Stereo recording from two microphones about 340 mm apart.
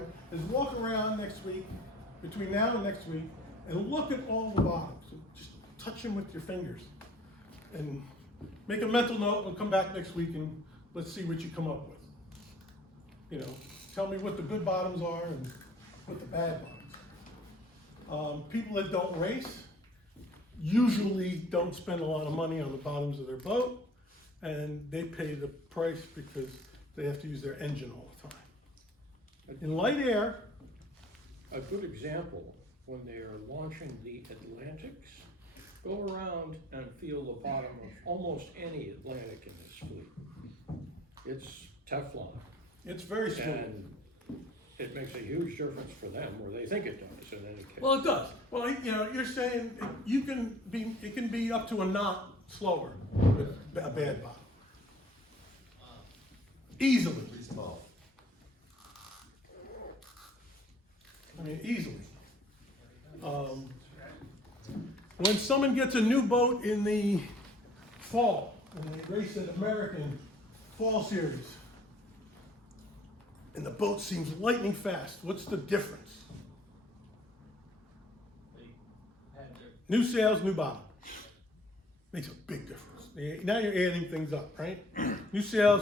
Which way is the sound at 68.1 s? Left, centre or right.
Centre.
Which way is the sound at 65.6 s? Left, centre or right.
Centre.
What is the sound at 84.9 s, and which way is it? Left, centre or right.
Speech, left.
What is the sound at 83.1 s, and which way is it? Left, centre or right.
Speech, centre.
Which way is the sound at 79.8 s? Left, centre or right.
Centre.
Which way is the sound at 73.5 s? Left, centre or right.
Centre.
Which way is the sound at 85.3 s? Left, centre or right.
Centre.